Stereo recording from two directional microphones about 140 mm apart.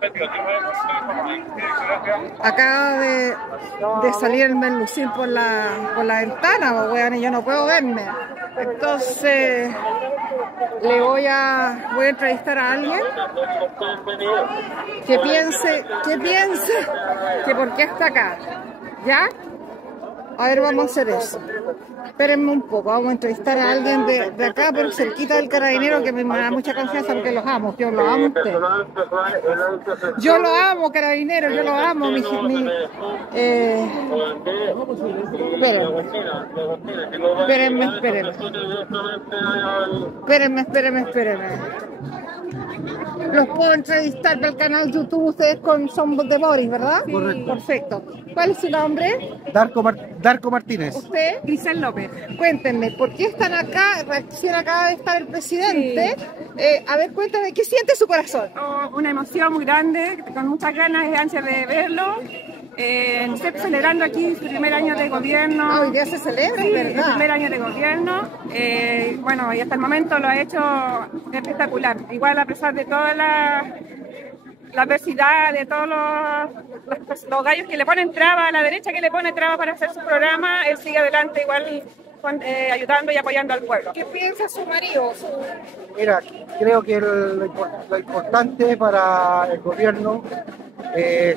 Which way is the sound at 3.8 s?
Centre (ahead or behind).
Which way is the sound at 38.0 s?
90° left.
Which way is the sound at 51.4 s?
15° right (ahead or behind).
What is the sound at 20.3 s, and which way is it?
A man's voice, 20° left (ahead or behind).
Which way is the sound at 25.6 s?
10° left (ahead or behind).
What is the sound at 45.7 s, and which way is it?
A woman's voice, 25° left (ahead or behind).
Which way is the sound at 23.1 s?
20° left (ahead or behind).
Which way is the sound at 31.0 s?
10° right (ahead or behind).